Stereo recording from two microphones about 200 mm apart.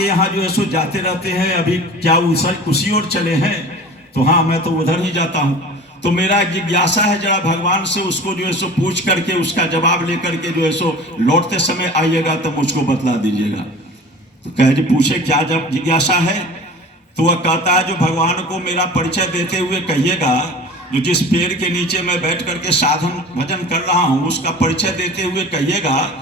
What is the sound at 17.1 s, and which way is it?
Speech, 60° left (ahead or behind).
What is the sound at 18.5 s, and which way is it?
Speech, 60° left (ahead or behind).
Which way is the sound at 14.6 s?
60° left (ahead or behind).